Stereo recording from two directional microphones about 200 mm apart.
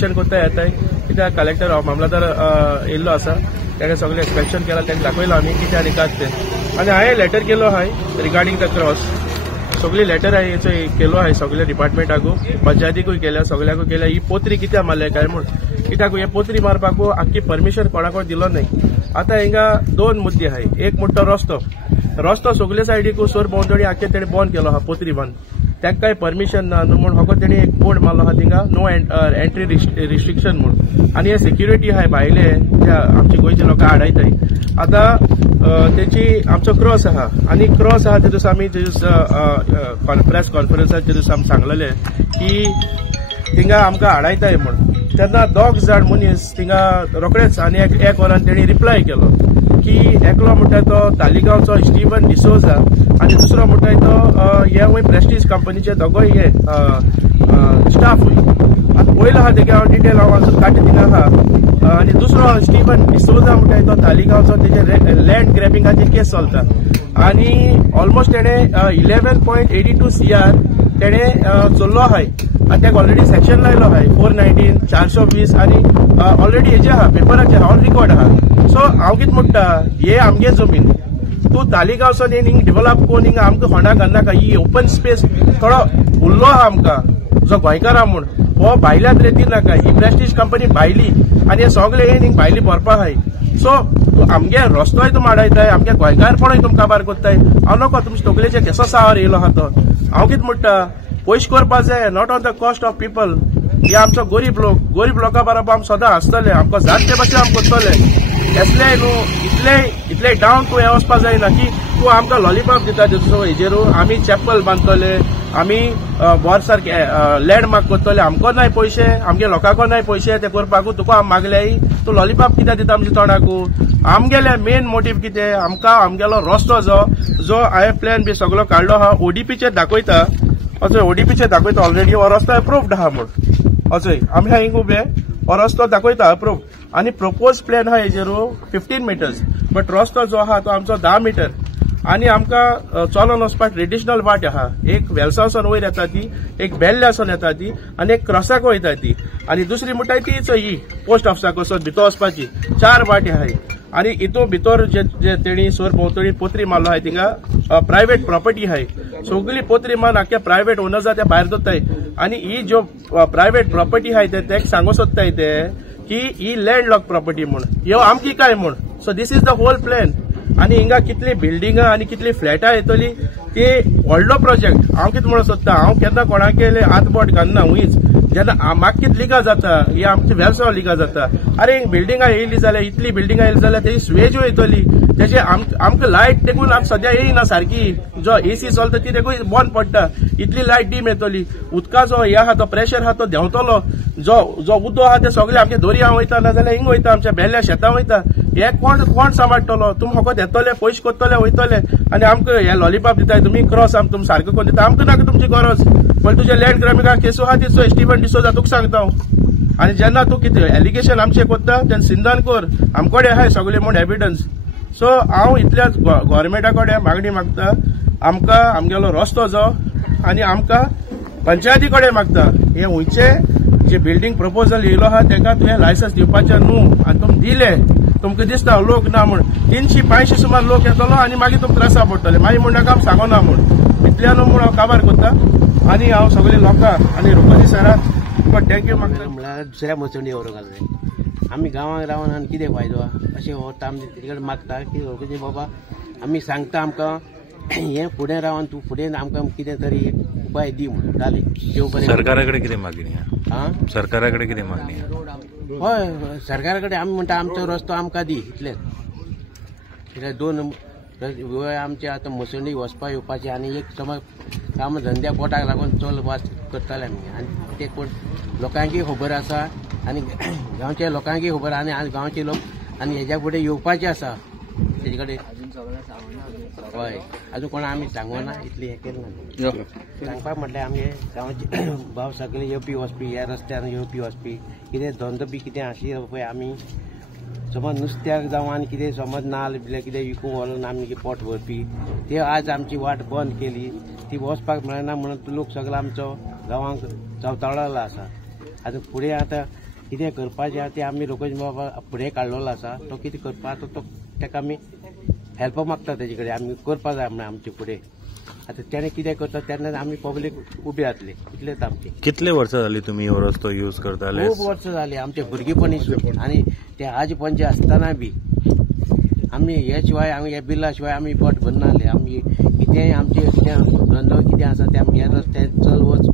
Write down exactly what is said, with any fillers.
कोत्ता येताय कित्याक कलेक्टर मामलादार येयल्लो आसा ताका सगळें इन्स्पेक्शन केलां ताका दाखयलां आमी कित्याक रिगार्ड तें आनी हांवें लेटर केलो आहाय रिगार्डींग द क्रॉस सगळी लेटर हांवें केलो आहाय सगळ्या डिपार्टमेंटाकू पंचायतीकूय केल्या सगळ्याकूय केल्या ही पोत्री कित्याक मारल्या काय म्हूण कित्याक हे पोत्री मारपाकू आख्खी परमिशन कोणाकोण दिलो न्हय आतां हिंगा दोन मुद्दे आहाय एक मोठो रस्तो रस्तो सगळे सायडीकू सोर भोंवतणी आख्खे तेणें बंद केलो आहा पोत्री बांद ताका काय परमिशन ना न्हू म्हूण हो तेणी एक बोर्ड मारलो आहा थिंगा नो एंट्री रिस्ट्रिक्शन म्हूण आनी हे सिक्युरिटी आहाय भायले जे आमचे गोंयचे लोक आडायताय आतां तेची आमचो क्रॉस आहा आनी क्रॉस आहा ते दिसा आमी ते दीस प्रेस कॉन्फरन्सार ते दिसा आमी सांगलेले की थिंगा आमकां आडायताय म्हूण तेन्ना दोग जाण मनीस थिंगा रोखडेच आनी एक वरान तेणी रिप्लाय केलो की एकलो म्हणटाय तो तालिगांवचो स्टीवन डिसोजा आनी दुसरो म्हणटाय तो हे वय प्रेस्टीज कंपनीचे दोगोय हे स्टाफूय आतां पयलो आहा तेगे हांव डिटेल हांव अजून काडटा थिंगा आहा आनी दुसरो स्टीवन डिसोजा म्हणटाय तो तालिगांवचो तेजे लँड ग्रॅबिंगाची केस चलता आनी ऑलमोस्ट तेणे eleven point eighty two C R तेणे चल्लो आहाय आनी ताका ऑलरेडी सेक्शन लायलो आहाय फोर नायन्टीन चारशे वीस आनी ऑलरेडी हेजे आहा पेपराचेर ऑन रिकॉर्ड आहा सो हांव कितें म्हणटा हे आमगे जमीन तूं तालिगांवचो हिंग डेव्हलप कोन्न हिंगा आमकां होंडा घालनाका ही ओपन स्पेस थोडो उरलो आहा आमकां जो गोंयकारा म्हूण हो भायल्यात रेती नाका ही प्रेस्टीज कंपनी भायली आनी हे सगळे येवन हिंग भायली भरपा आहाय सो तूं आमगे रस्तोय तुम आडायताय आमगे गोंयकारपणूय तुम काबार कोत्ताय हांव नोको तुमचे तकलेचे केसो सावर येयलो आहा तो हांव कितें म्हणटा पयशे करपा जाय not on the cost of people हे आमचो गरीब लोक गरीब लोकां बरोबर आमी सदां आसतले आमकां जात ते भाशेन आमी करतले एसले न्हू इतले इतले डावन तूं हे वचपा जायना की तूं आमकां लॉलीपॉप दिता तेजो हेजेरू आमी चॅपल बांदतले आमी बोर सारके लँडमार्क करतले आमको नाय पयशे आमगे लोकांको नाय पयशे ते करपाकू तुका आमी मागल्याय तूं लॉलीपॉप कित्याक दिता आमच्या तोंडाकू आमगेले मेन मोटीव कितें आमकां आमगेलो रस्तो जो जो हांवें प्लॅन बी सगळो काडलो आहा ओडीपीचेर दाखयता असो ओडीपीचेर दाखयता ऑलरेडी हो रस्तो अप्रूव्ड आहा म्हूण असोय आमी हिंग उबे हो रस्तो दाखयता अप्रूव्ड आनी प्रपोज प्लॅन आहा हेजेरू फिफ्टीन मिटर्स बट रस्तो जो आहा तो आमचो धा मिटर आनी आमकां चलोन वचपाक ट्रेडिशनल वाट आहा एक वेलसावसून वयर येता ती एक बेल्ल्यासून येता ती आनी एक क्रॉसाक वयता ती आनी दुसरी म्हणटाय तीच ही पोस्ट ऑफिसाक वचून भितर वचपाची चार वाटी आहाय आनी हितून भितर जे जे तेणी सोर भोंवतणी पोत्री मारलो आहाय थिंगा प्रायवेट प्रॉपर्टी आहाय सगळी पोत्री मारून आख्या प्रायवेट ओनर्स ते भायर दवरताय आनी ही ज्यो प्रायवेट प्रॉपर्टी आहाय ते ताका सांगूं सोदताय ते की ही लँडलॉक प्रॉपर्टी म्हूण ह्यो आमची काय म्हूण. So this is the whole plan. आनी हिंगा कितली बिल्डिंगा आनी कितली फ्लॅटां येतली ती व्हडलो प्रोजेक्ट. हांव कितें म्हणून सोदता, हांव केन्ना कोणाके हातबोट घालना हुंयच. जेन्ना म्हाका कितें लिका जाता ही आमची वेवसाय लिका जाता, अरे बिल्डिंगा येयली जाल्यार इतली बिल्डिंगा येयली जाल्यार तेजी स्वेज वयतली, तेजे आमकां लायट देखून सद्या येयना सारकी. जो एसी चलता ती देखून बंद पडटा, इतली लायट डीम येतली. उदकाचो हे आहा तो प्रेशर आहा तो देंवतलो. जो जो उदो आहा ते सगळे आमच्या दर्यां वयता नाजाल्यार हिंग वयता, आमच्या बेल्ल्या शेतां वयता. हे कोण कोण सांबाळटलो? तुमी फकत येतले पयशे कोत्तले वयतले आनी आमकां हे लॉलीपॉप दिताय तुमी क्रॉस आमकां तुमी सारको कोण दिता. आमकां नाका तुमची गरज. पण तुजे लँड ग्रामीण केसो आहा तिचो स्टीफन डिसोजा तुका सांगता हांव. आनी जेन्ना तूं कितें एलिगेशन आमचें कोत्ता तेन्ना सिंधान कर, आमकडे आहाय सगळे म्हूण एविडन्स. सो हांव इतल्याच गव्हर्मेंटा कडेन मागणी मागता, आमकां आमगेलो रस्तो जो आनी आमकां पंचायती कडेन मागता हे हुंयचे जे बिल्डींग प्रपोजल येयलो आहा तेका तुवें लायसन्स दिवपाचें न्हू. आनी तुमी दिले, तुमकां दिसता लोक ना म्हूण. तिनशी पांयशी सुमार लोक येतलो आनी मागीर तुमकां त्रासा पडटले. मागीर म्हूण नाका आमी सांगना म्हूण. इतल्यान म्हूण हांव काबार करता. आनी हांव सगळे लोकांक आनी रुपाली सराक थँक्यू मागता. म्हळ्यार दुसऱ्या मोचंडी व्हरूंक घालता. आमी गांवांत रावन आनी कितें फायदो आहा अशें हो ताम तेजे कडेन मागता की म्हणजे बाबा आमी सांगता आमकां हें फुडें रावन तूं फुडें आमकां कितें तरी उपाय दी म्हणून जालें. देव बरें. सरकारा कडेन कितें मागणी आहा? सरकारा कडेन कितें मागणी आहा? हय सरकारा कडेन आमी म्हणटा आमचो रस्तो आमकां दी इतलेंच. कित्याक दोन आमचे आतां मसंडी वचपा येवपाचें आनी एक समज काम धंद्या पोटाक लागून चल वाच करताले आमी आनी ते कोण लोकांकय खबर आसा आनी गांवच्या लोकांकय खबर आनी गांवचे लोक आनी हेज्या फुडें येवपाचे आसा तेजे कडेन. हय अजून कोणा आमी सांगना इतली हें केलें ना. सांगपाक म्हटल्यार आमगे गांवचे भाव सगळे येवपी वचपी ह्या रस्त्यान येवपी वचपी कितें धंदो बी कितें आशिल्लो पळय आमी समज नुस्त्याक जावं आनी कितें समज नाल्ल बिल्ल कितें विकूंक व्हरून आमी पोट भरपी ते आज आमची वाट बंद केली. ती वचपाक मेळना म्हणून लोक सगळो आमचो गांवांक चवताळलेलो आसा. आतां फुडें आतां कितें करपाचें तें आमी लोकांचे बाबा फुडें काडलेलो आसा. तो कितें करपा तो ताका आमी हेल्प मागता तेजे कडेन आमी करपा जाय म्हणून आमचे फुडें. आतां तेणें कितें करता तेन्ना आमी पब्लीक उबे जातले इतलेंच आमचें. कितले वर्सां जालीं तुमी हो रस्तो यूज करताले? खूब वर्सां जालीं आमचे भुरगेपणीसून आनी ते आज पंचे आसतना बी आमी हे शिवाय आमी हे बिल्ला शिवाय आमी पोट भरनासले. आमी कितेंय आमचे धंदो कितें आसा ते आमी ह्या रस्त्यार चल वच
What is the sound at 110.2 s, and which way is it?
Speech, 10° left (ahead or behind).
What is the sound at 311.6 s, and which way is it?
Speech, 10° left (ahead or behind).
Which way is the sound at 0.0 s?
10° left (ahead or behind).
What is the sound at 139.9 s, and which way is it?
Speech, 10° left (ahead or behind).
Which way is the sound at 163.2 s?
10° left (ahead or behind).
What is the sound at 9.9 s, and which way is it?
Speech, 5° left (ahead or behind).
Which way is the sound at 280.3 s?
5° left (ahead or behind).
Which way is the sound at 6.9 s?
5° left (ahead or behind).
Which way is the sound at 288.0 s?
5° left (ahead or behind).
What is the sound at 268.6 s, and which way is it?
Speech, 5° left (ahead or behind).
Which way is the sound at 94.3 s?
10° left (ahead or behind).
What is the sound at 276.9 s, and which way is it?
Speech, 5° left (ahead or behind).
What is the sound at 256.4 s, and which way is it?
Speech, 10° left (ahead or behind).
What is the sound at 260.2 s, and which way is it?
Speech, centre (ahead or behind).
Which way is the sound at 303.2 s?
5° left (ahead or behind).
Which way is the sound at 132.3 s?
15° left (ahead or behind).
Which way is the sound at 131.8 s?
Centre (ahead or behind).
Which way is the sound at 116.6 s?
10° left (ahead or behind).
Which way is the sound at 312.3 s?
20° left (ahead or behind).